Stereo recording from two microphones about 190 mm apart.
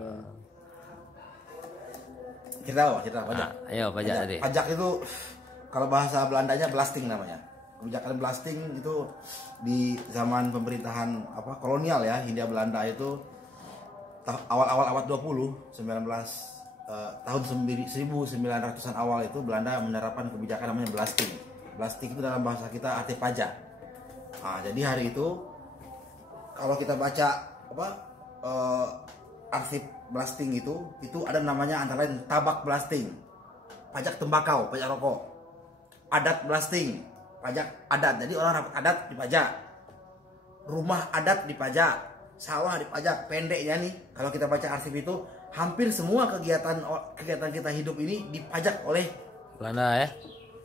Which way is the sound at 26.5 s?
20° right (ahead or behind).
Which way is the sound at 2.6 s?
10° right (ahead or behind).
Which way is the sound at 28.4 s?
15° right (ahead or behind).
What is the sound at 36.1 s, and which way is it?
Speech, 10° right (ahead or behind).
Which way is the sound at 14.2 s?
10° right (ahead or behind).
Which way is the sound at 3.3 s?
5° left (ahead or behind).